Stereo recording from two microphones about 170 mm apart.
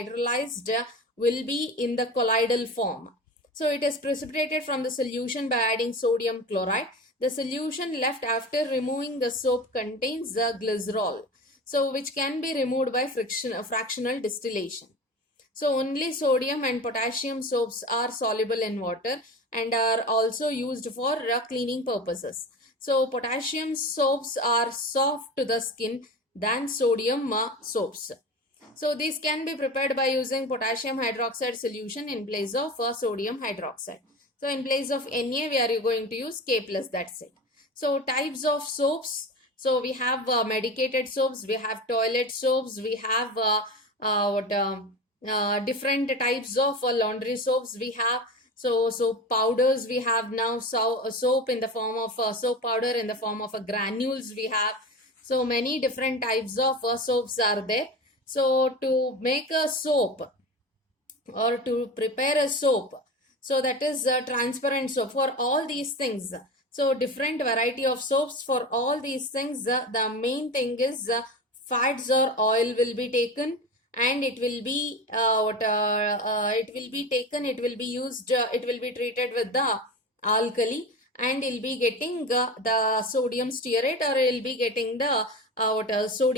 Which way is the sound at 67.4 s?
50° left (ahead or behind).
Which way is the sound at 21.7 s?
55° left (ahead or behind).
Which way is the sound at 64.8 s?
50° left (ahead or behind).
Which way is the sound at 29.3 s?
50° left (ahead or behind).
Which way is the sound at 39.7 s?
55° left (ahead or behind).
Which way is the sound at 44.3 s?
55° left (ahead or behind).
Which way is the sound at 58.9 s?
55° left (ahead or behind).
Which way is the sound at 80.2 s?
50° left (ahead or behind).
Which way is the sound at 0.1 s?
50° left (ahead or behind).